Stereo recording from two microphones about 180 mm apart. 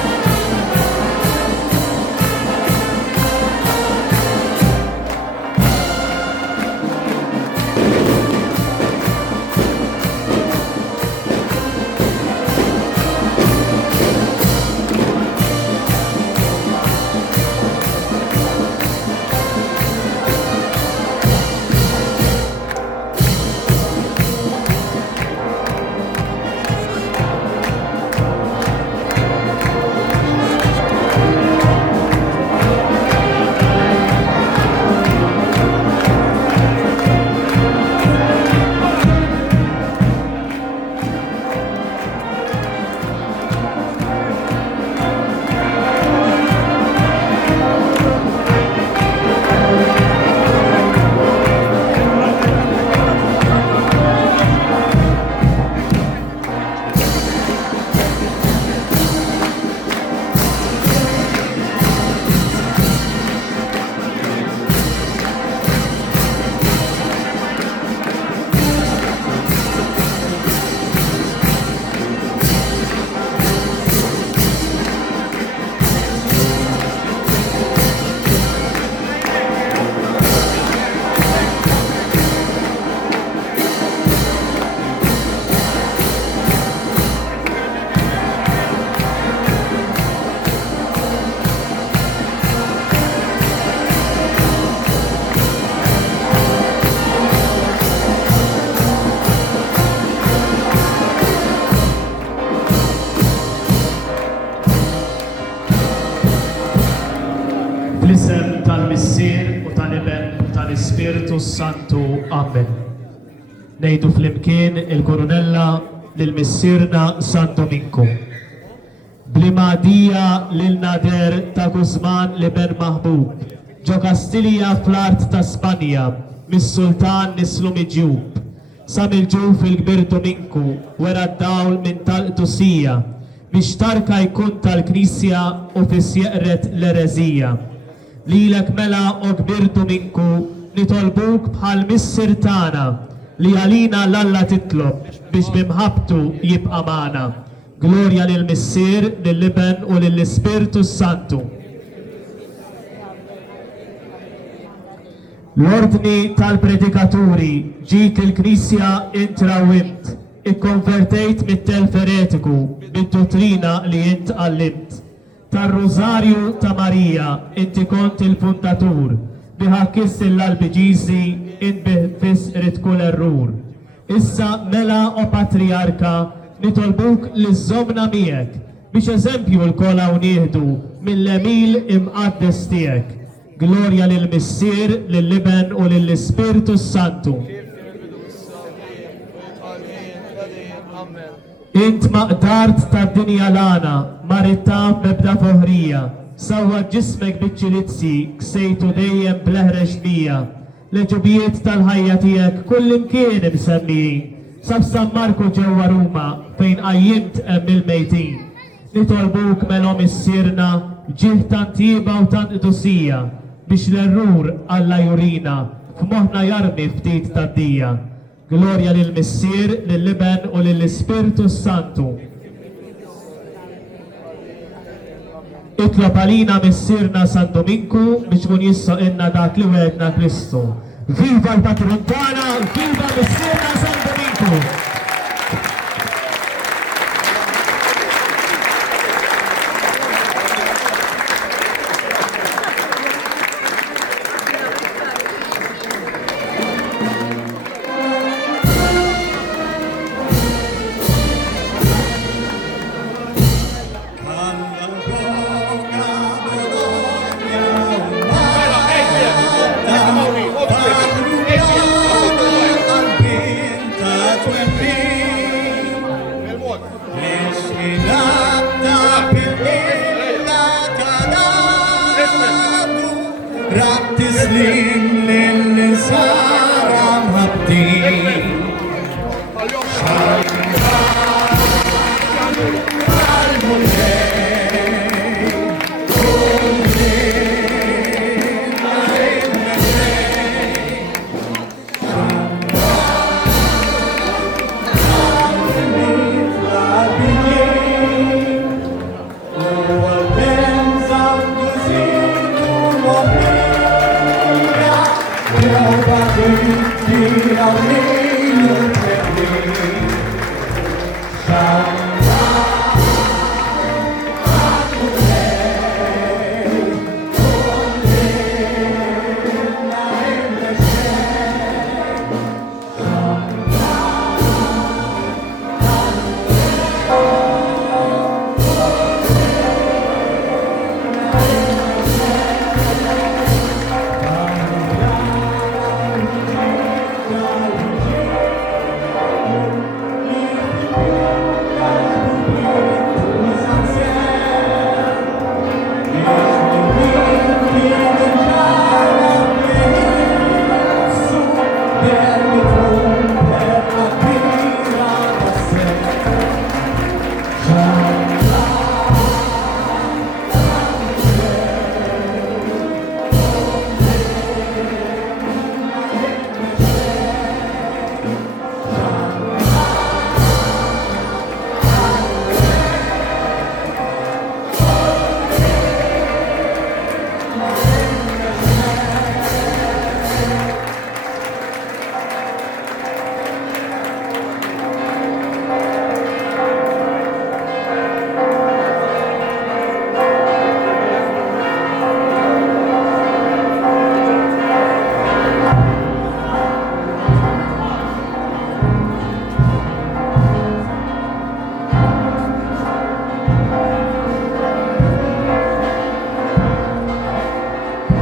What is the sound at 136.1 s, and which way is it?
A man's voice, centre (ahead or behind).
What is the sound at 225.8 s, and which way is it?
A man's voice, 5° left (ahead or behind).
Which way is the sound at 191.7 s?
5° left (ahead or behind).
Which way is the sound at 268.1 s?
70° right (ahead or behind).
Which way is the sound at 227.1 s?
5° left (ahead or behind).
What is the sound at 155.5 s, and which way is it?
A man's voice, 5° right (ahead or behind).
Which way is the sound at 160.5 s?
5° right (ahead or behind).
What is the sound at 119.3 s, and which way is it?
A man's voice, 5° right (ahead or behind).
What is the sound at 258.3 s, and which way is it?
Music, 70° right (ahead or behind).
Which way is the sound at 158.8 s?
5° right (ahead or behind).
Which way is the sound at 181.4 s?
5° left (ahead or behind).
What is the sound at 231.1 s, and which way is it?
A man's voice, centre (ahead or behind).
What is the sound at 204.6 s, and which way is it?
A man's voice, 10° left (ahead or behind).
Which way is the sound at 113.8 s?
10° right (ahead or behind).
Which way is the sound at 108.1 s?
5° right (ahead or behind).